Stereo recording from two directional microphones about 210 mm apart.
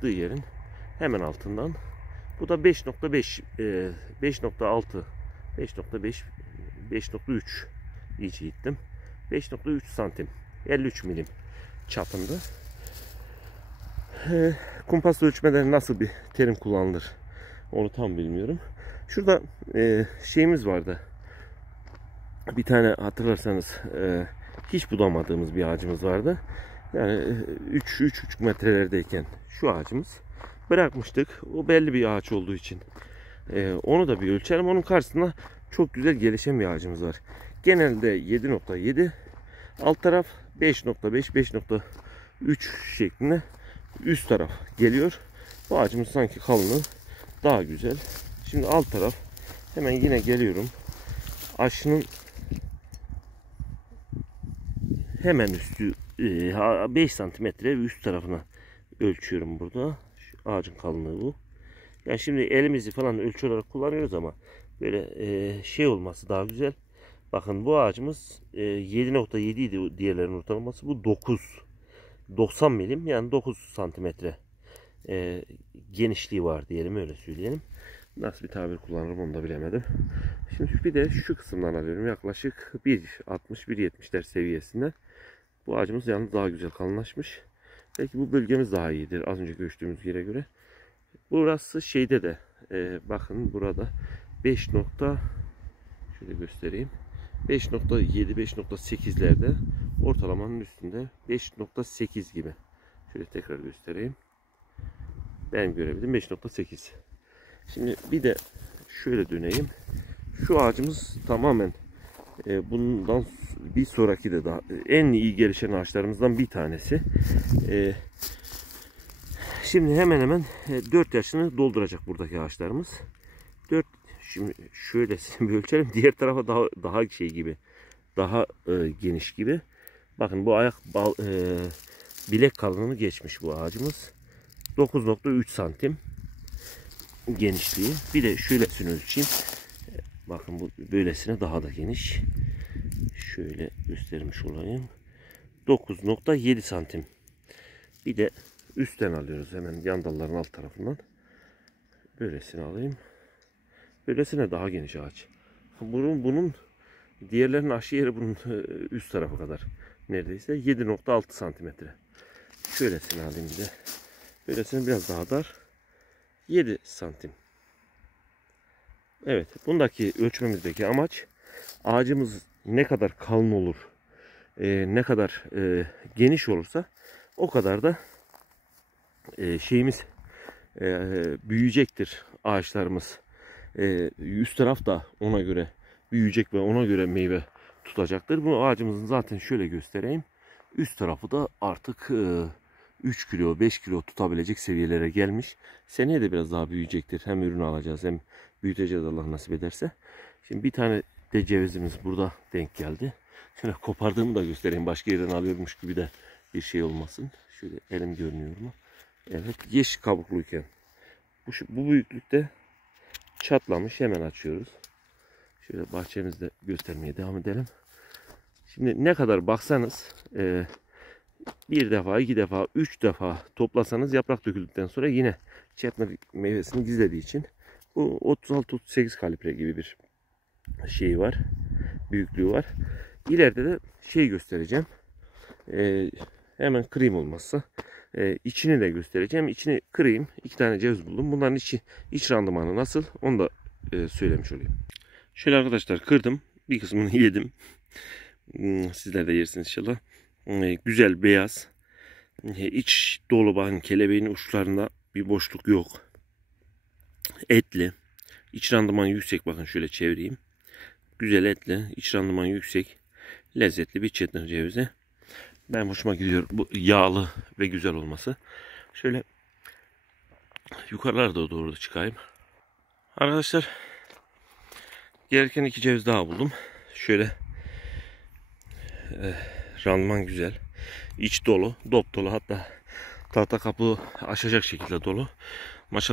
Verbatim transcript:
çıktığı yerin hemen altından. Bu da beş nokta beş, beş nokta altı, beş nokta beş, beş nokta üç iyice gittim. beş nokta üç santim, elli üç milim çapında. Kumpas ölçmede nasıl bir terim kullanılır onu tam bilmiyorum. Şurada şeyimiz vardı. Bir tane hatırlarsanız hiç budamadığımız bir ağacımız vardı. Yani üç üç buçuk metrelerdeyken şu ağacımız bırakmıştık. O belli bir ağaç olduğu için onu da bir ölçelim. Onun karşısında çok güzel gelişen bir ağacımız var. Genelde yedi nokta yedi, alt taraf beş nokta beş, beş nokta üç şeklinde üst taraf geliyor. Bu ağacımız sanki kalınlığı daha güzel. Şimdi alt taraf hemen yine geliyorum. Aşının hemen üstü beş santimetre üst tarafına ölçüyorum burada. Şu ağacın kalınlığı bu. Yani şimdi elimizi falan ölçü olarak kullanıyoruz ama böyle şey olması daha güzel. Bakın bu ağacımız yedi nokta yedi idi diğerlerinin ortalaması. Bu dokuz. doksan milim, yani dokuz santimetre genişliği var diyelim, öyle söyleyelim. Nasıl bir tabir kullanırım onu da bilemedim. Şimdi bir de şu kısımdan alıyorum. Yaklaşık bir altmış bir yetmişler seviyesinde. Bu ağacımız yalnız daha güzel kalınlaşmış. Belki bu bölgemiz daha iyidir az önce ölçtüğümüz yere göre. Burası şeyde de e, bakın burada beş nokta şöyle göstereyim. beş nokta yedi, beş nokta sekizlerde ortalamanın üstünde, beş nokta sekiz gibi. Şöyle tekrar göstereyim. Ben görebildim beş nokta sekiz. Şimdi bir de şöyle döneyim. Şu ağacımız tamamen e, bundan bir sonraki de daha en iyi gelişen ağaçlarımızdan bir tanesi. E, şimdi hemen hemen dört yaşını dolduracak buradaki ağaçlarımız. dört, şimdi şöyle bir ölçelim. Diğer tarafa daha daha şey gibi, daha e, geniş gibi. Bakın bu ayak bal, e, bilek kalınlığını geçmiş bu ağacımız. dokuz nokta üç santim genişliği. Bir de şöylesini ölçeyim. Bakın bu böylesine daha da geniş. Şöyle göstermiş olayım. dokuz nokta yedi santim. Bir de üstten alıyoruz hemen yan dalların alt tarafından. Böylesini alayım. Böylesine daha geniş ağaç. Bunun, bunun diğerlerinin aşı yeri bunun üst tarafı kadar. Neredeyse yedi nokta altı santimetre. Şöylesini alayım bir de. Böylesine biraz daha dar. yedi santim. Evet, bundaki ölçmemizdeki amaç ağacımız ne kadar kalın olur, e, ne kadar e, geniş olursa o kadar da e, şeyimiz e, büyüyecektir ağaçlarımız. E, üst taraf da ona göre büyüyecek ve ona göre meyve tutacaktır. Bu ağacımızın zaten şöyle göstereyim. Üst tarafı da artık e, üç kilo beş kilo tutabilecek seviyelere gelmiş. Seneye de biraz daha büyüyecektir. Hem ürünü alacağız hem büyüteceğiz Allah nasip ederse. Şimdi bir tane de cevizimiz burada denk geldi. Şöyle kopardığımı da göstereyim. Başka yerden alıyormuş gibi de bir şey olmasın. Şöyle elim görünüyor mu? Evet, yeşil kabukluyken. Bu, bu büyüklükte çatlamış. Hemen açıyoruz. Şöyle bahçemizde göstermeye devam edelim. Şimdi ne kadar baksanız e, bir defa, iki defa, üç defa toplasanız yaprak döküldükten sonra yine çetner meyvesini gizlediği için bu otuz altı otuz sekiz kalibre gibi bir şey var. Büyüklüğü var. İleride de şey göstereceğim. Ee, hemen kırayım olmazsa. Ee, içini de göstereceğim. İçini kırayım. İki tane ceviz buldum. Bunların içi, iç randımanı nasıl? Onu da e, söylemiş olayım. Şöyle arkadaşlar kırdım. Bir kısmını yedim. Sizler de yersiniz inşallah. Ee, güzel beyaz. Ee, iç dolu, bakın kelebeğin uçlarında bir boşluk yok. Etli. İç randıman yüksek. Bakın şöyle çevireyim. Güzel etli. İç randıman yüksek. Lezzetli bir çetner cevizi. Ben hoşuma gidiyor bu yağlı ve güzel olması. Şöyle yukarılarda doğru çıkayım. Arkadaşlar gelirken iki ceviz daha buldum. Şöyle e, randıman güzel. İç dolu, dop dolu, hatta tahta kabuğu aşacak şekilde dolu. Maşallah.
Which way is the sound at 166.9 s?
Centre (ahead or behind).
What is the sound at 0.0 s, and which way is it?
Speech, 15° right (ahead or behind).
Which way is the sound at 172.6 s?
5° left (ahead or behind).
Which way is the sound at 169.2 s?
Centre (ahead or behind).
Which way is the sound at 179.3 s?
10° right (ahead or behind).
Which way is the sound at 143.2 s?
5° right (ahead or behind).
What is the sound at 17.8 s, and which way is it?
Speech, 25° right (ahead or behind).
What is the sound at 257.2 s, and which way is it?
Speech, 5° right (ahead or behind).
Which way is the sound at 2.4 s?
15° right (ahead or behind).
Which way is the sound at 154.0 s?
10° right (ahead or behind).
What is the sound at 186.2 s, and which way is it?
Speech, centre (ahead or behind).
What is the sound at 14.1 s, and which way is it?
Speech, 20° right (ahead or behind).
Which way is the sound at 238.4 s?
10° right (ahead or behind).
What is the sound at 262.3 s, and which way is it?
Speech, 5° right (ahead or behind).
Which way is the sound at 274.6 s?
5° left (ahead or behind).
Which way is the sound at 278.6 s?
Centre (ahead or behind).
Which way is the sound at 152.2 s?
15° right (ahead or behind).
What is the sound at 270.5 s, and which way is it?
Speech, centre (ahead or behind).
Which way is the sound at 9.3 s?
15° right (ahead or behind).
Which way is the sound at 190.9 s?
10° right (ahead or behind).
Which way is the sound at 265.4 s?
10° left (ahead or behind).